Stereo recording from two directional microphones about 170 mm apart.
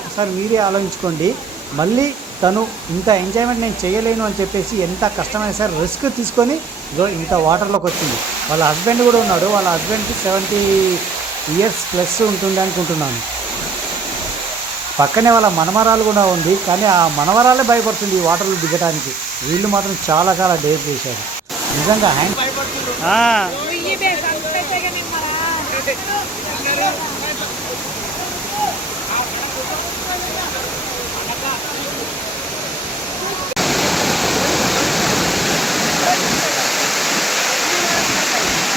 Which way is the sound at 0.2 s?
25° right (ahead or behind).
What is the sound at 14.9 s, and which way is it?
Speech, 20° right (ahead or behind).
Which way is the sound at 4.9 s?
15° right (ahead or behind).